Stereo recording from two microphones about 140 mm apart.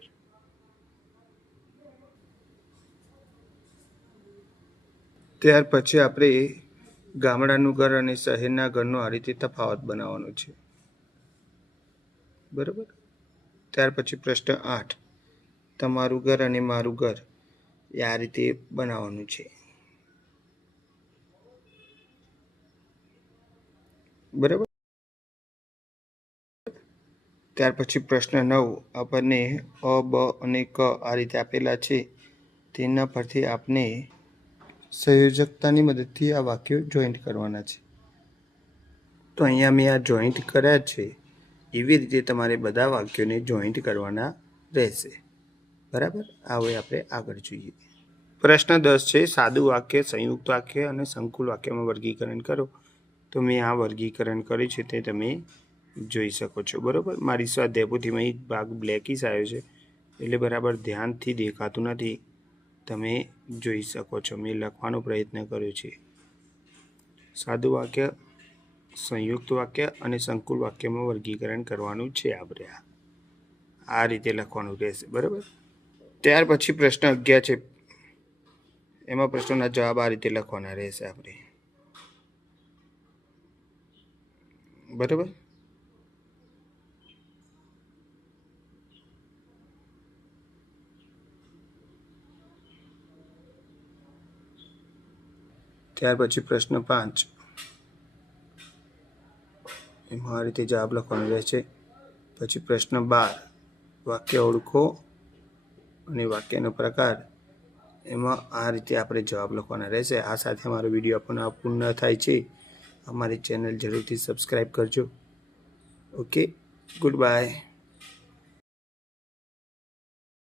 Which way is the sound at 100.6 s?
15° left (ahead or behind).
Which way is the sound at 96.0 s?
20° left (ahead or behind).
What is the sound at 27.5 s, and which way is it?
Speech, 10° left (ahead or behind).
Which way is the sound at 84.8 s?
5° left (ahead or behind).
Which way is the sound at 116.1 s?
20° left (ahead or behind).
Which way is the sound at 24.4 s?
15° left (ahead or behind).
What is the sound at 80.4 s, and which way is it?
Speech, 5° left (ahead or behind).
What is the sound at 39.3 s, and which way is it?
Speech, 20° left (ahead or behind).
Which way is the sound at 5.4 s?
10° left (ahead or behind).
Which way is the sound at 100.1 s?
15° left (ahead or behind).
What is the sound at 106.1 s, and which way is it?
Speech, 20° left (ahead or behind).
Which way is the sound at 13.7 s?
10° left (ahead or behind).